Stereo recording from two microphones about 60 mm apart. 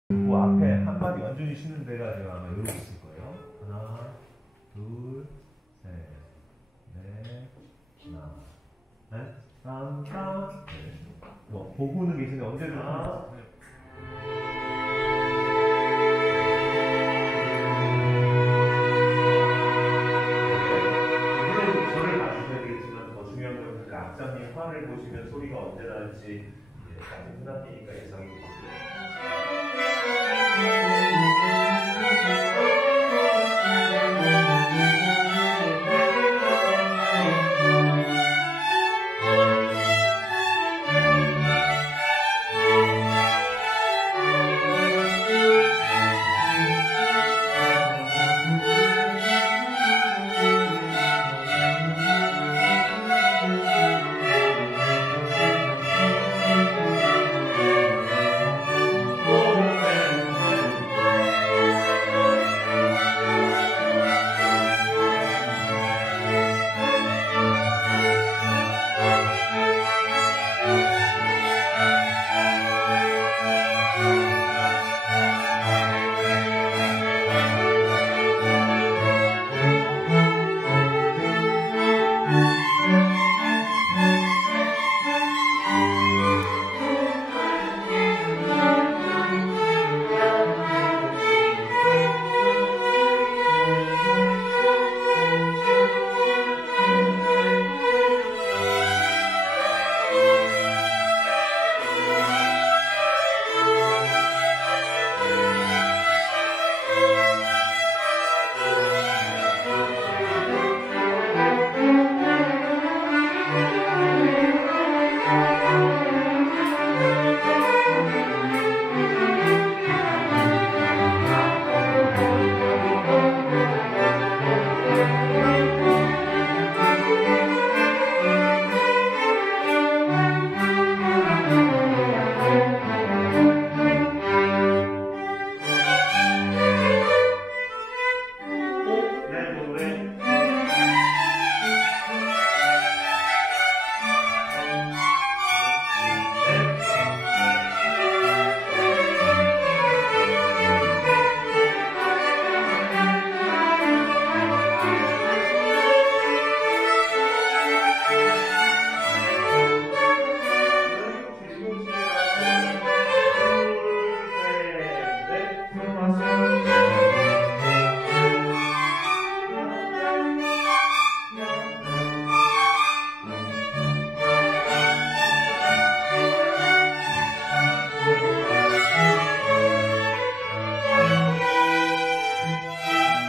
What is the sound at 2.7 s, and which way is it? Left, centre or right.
Music, centre.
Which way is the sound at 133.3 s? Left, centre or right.
Centre.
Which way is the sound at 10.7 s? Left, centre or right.
Centre.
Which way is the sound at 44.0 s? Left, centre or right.
Centre.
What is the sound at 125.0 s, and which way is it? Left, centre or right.
Music, centre.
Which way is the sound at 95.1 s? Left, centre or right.
Left.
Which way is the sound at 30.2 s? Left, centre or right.
Left.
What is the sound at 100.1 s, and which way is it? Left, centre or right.
Violin, centre.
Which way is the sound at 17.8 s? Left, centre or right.
Centre.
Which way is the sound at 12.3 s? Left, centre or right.
Centre.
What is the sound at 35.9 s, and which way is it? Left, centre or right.
Music, centre.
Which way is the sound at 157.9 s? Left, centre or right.
Centre.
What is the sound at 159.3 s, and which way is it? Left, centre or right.
Music, centre.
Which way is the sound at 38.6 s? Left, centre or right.
Centre.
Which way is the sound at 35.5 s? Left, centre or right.
Centre.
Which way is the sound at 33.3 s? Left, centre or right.
Centre.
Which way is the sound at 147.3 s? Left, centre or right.
Centre.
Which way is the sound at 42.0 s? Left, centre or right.
Centre.